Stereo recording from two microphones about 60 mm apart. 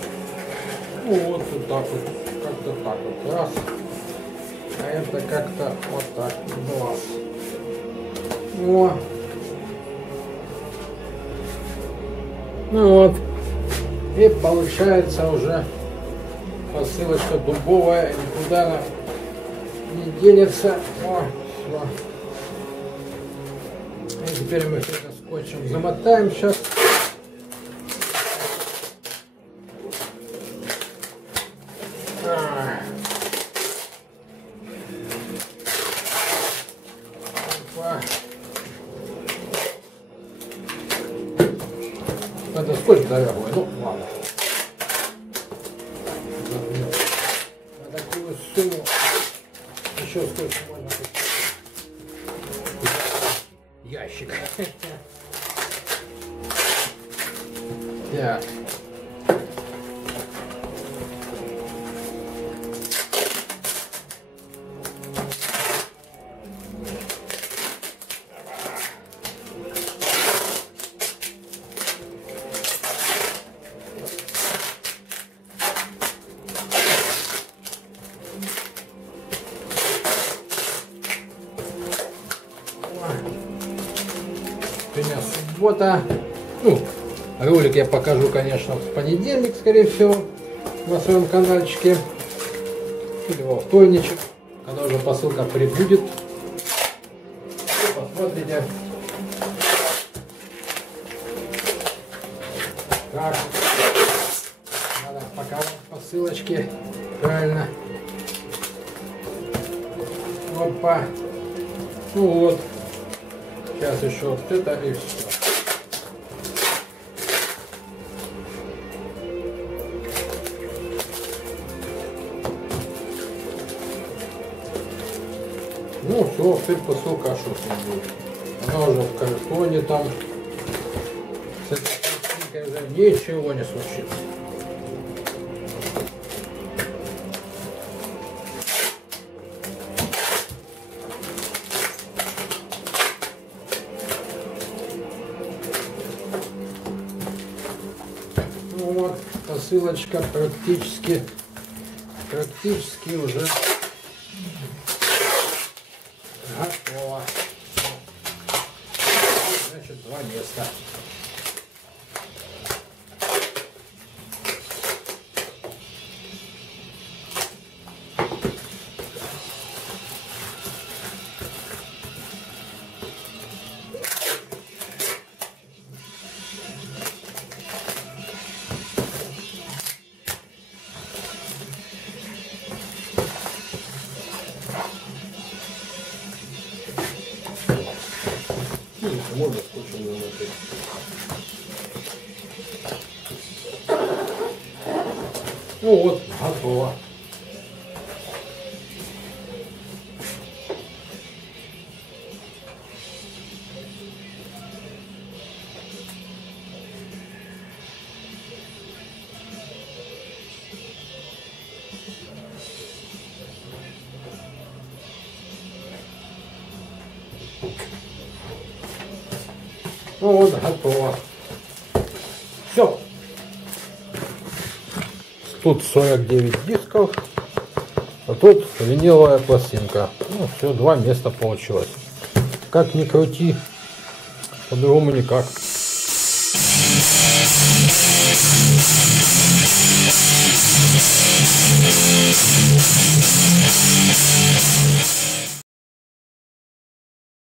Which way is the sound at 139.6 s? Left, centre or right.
Centre.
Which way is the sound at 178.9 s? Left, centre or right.
Centre.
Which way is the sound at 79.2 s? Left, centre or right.
Centre.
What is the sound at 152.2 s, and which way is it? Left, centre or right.
Speech, centre.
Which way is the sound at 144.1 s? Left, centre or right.
Centre.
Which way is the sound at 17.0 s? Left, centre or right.
Centre.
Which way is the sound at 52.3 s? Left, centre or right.
Centre.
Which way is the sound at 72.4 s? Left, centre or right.
Centre.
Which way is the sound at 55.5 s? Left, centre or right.
Centre.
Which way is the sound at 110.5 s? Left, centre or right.
Centre.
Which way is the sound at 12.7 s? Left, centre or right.
Right.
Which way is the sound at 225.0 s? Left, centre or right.
Left.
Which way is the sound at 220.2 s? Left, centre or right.
Centre.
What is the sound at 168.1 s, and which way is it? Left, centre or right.
Music, centre.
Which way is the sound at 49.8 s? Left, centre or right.
Centre.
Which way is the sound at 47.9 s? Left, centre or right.
Centre.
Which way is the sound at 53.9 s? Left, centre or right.
Centre.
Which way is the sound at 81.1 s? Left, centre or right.
Centre.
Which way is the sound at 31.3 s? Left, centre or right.
Centre.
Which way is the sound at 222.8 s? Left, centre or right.
Centre.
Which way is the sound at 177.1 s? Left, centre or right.
Centre.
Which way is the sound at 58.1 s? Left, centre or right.
Centre.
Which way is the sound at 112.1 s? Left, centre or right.
Centre.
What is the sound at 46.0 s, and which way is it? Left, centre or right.
Music, centre.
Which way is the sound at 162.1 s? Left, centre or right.
Centre.